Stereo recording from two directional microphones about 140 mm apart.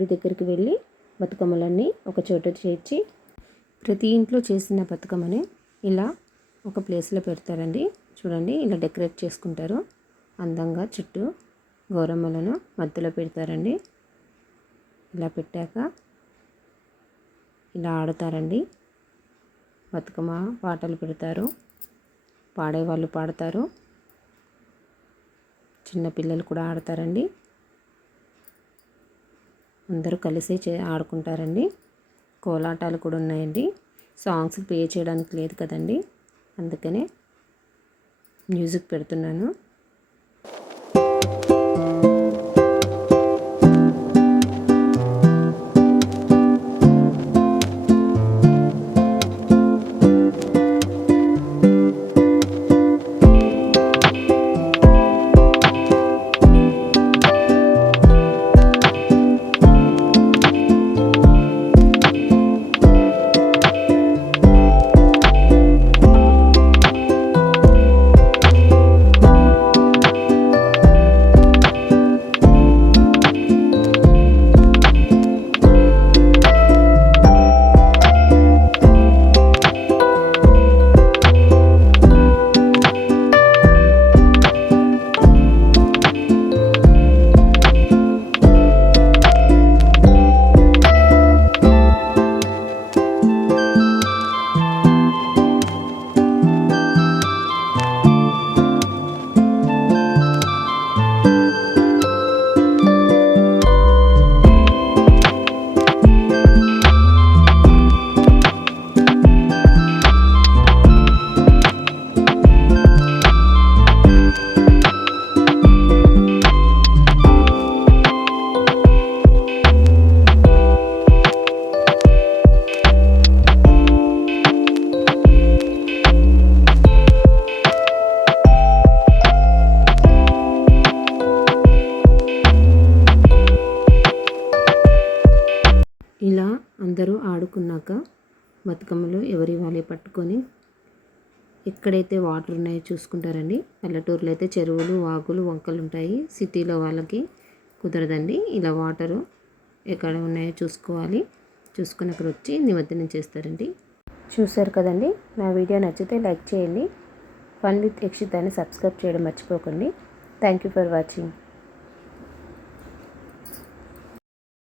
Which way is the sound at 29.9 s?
10° left (ahead or behind).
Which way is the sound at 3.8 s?
15° left (ahead or behind).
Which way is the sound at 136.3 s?
10° left (ahead or behind).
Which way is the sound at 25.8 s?
10° left (ahead or behind).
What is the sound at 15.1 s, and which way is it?
Speech, 10° left (ahead or behind).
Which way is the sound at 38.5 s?
10° left (ahead or behind).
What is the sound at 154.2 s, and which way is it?
A woman's voice, 15° left (ahead or behind).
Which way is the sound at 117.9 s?
Centre (ahead or behind).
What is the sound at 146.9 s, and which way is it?
A woman's voice, 5° left (ahead or behind).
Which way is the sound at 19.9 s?
10° left (ahead or behind).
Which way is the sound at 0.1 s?
20° left (ahead or behind).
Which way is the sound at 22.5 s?
10° left (ahead or behind).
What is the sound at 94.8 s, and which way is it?
Music, centre (ahead or behind).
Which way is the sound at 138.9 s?
10° left (ahead or behind).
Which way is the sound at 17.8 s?
10° left (ahead or behind).